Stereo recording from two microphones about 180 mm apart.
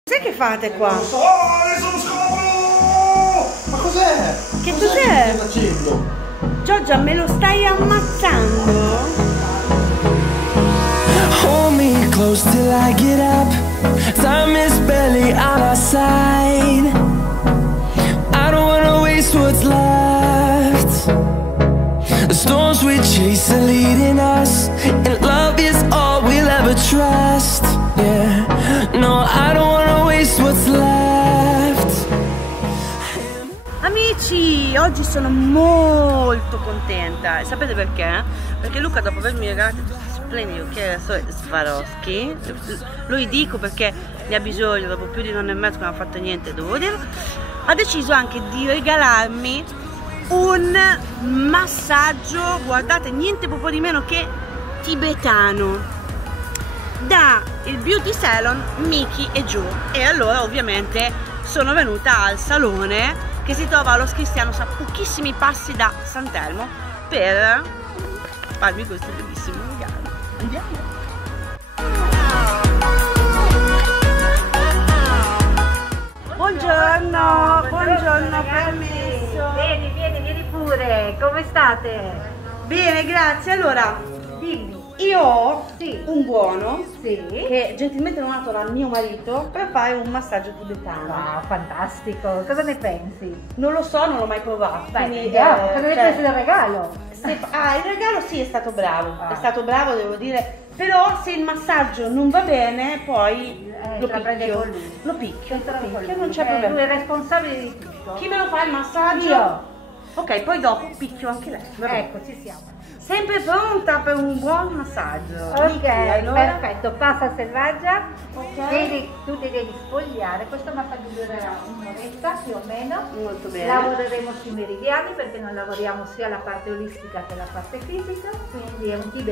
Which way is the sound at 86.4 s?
Centre (ahead or behind).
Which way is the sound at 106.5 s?
20° left (ahead or behind).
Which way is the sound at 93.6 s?
15° left (ahead or behind).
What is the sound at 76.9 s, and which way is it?
Speech, 5° left (ahead or behind).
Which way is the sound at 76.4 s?
10° left (ahead or behind).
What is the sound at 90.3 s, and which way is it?
A woman's voice, 10° left (ahead or behind).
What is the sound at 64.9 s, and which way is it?
Speech, 5° left (ahead or behind).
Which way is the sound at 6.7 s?
10° left (ahead or behind).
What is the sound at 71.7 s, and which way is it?
Music, centre (ahead or behind).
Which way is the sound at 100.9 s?
10° left (ahead or behind).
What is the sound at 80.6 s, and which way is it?
A woman's voice, 15° left (ahead or behind).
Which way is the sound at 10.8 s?
Centre (ahead or behind).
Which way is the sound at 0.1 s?
5° left (ahead or behind).